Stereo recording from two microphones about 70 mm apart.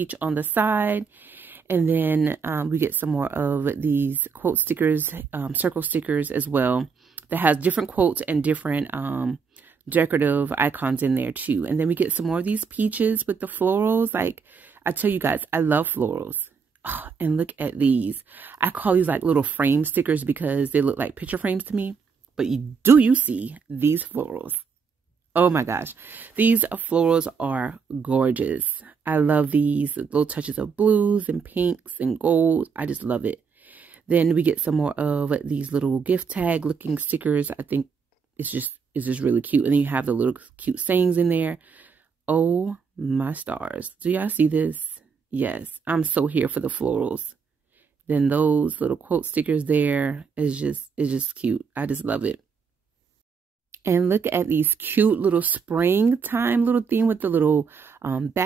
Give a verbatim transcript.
each on the side. And then um, we get some more of these quote stickers, um, circle stickers as well, that has different quotes and different um, decorative icons in there too. And then we get some more of these peaches with the florals. Like, I tell you guys, I love florals. Oh, and look at these. I call these like little frame stickers because they look like picture frames to me. But you, do you see these florals? Oh my gosh. These florals are gorgeous. I love these little touches of blues and pinks and golds. I just love it. Then we get some more of these little gift tag looking stickers. I think it's just, it's just really cute. And then you have the little cute sayings in there. Oh my stars. Do y'all see this? Yes, I'm so here for the florals. Then those little quote stickers there is just, it's just cute. I just love it. And look at these cute little springtime little theme with the little um, back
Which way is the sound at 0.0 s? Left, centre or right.
Right.